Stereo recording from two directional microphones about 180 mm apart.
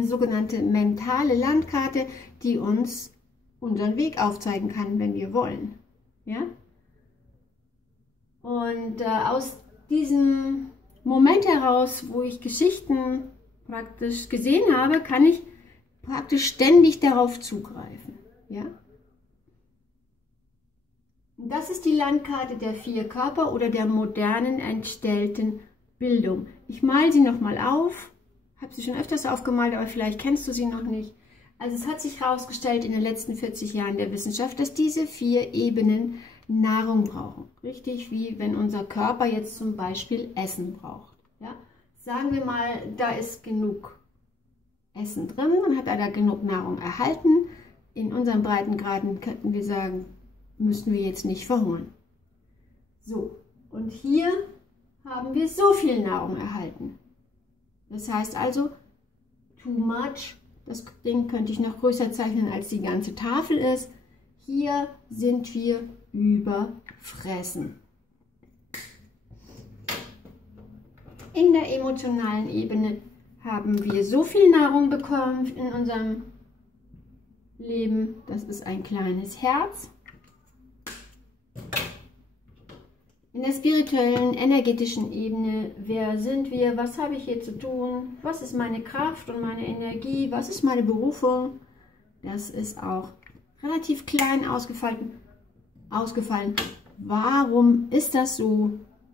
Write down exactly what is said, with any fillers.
sogenannte mentale Landkarte, die uns unseren Weg aufzeigen kann, wenn wir wollen. Ja? Und äh, aus diesem Moment heraus, wo ich Geschichten praktisch gesehen habe, kann ich praktisch ständig darauf zugreifen. Ja? Das ist die Landkarte der vier Körper oder der modernen entstellten Bildung. Ich male sie nochmal auf, habe sie schon öfters aufgemalt, aber vielleicht kennst du sie noch nicht. Also es hat sich herausgestellt in den letzten vierzig Jahren der Wissenschaft, dass diese vier Ebenen Nahrung brauchen. Richtig wie wenn unser Körper jetzt zum Beispiel Essen braucht. Ja? Sagen wir mal, da ist genug Essen drin, man hat da genug Nahrung erhalten. In unseren Breitengraden könnten wir sagen, müssen wir jetzt nicht verhungern. So, und hier haben wir so viel Nahrung erhalten. Das heißt also, too much, das Ding könnte ich noch größer zeichnen, als die ganze Tafel ist. Hier sind wir überfressen. In der emotionalen Ebene haben wir so viel Nahrung bekommen in unserem Leben. Das ist ein kleines Herz. In der spirituellen, energetischen Ebene, wer sind wir, was habe ich hier zu tun, was ist meine Kraft und meine Energie, was ist meine Berufung, das ist auch relativ klein ausgefallen. ausgefallen. Warum ist das so?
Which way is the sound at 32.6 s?
15° left (ahead or behind).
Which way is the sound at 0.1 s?
15° left (ahead or behind).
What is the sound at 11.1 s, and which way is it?
A woman's voice, 20° left (ahead or behind).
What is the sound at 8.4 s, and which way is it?
Speech, 10° left (ahead or behind).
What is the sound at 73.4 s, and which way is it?
Speech, 15° left (ahead or behind).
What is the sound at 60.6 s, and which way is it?
A woman's voice, 20° left (ahead or behind).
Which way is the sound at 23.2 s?
15° left (ahead or behind).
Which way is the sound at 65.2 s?
20° left (ahead or behind).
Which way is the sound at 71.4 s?
10° left (ahead or behind).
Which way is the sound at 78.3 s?
20° left (ahead or behind).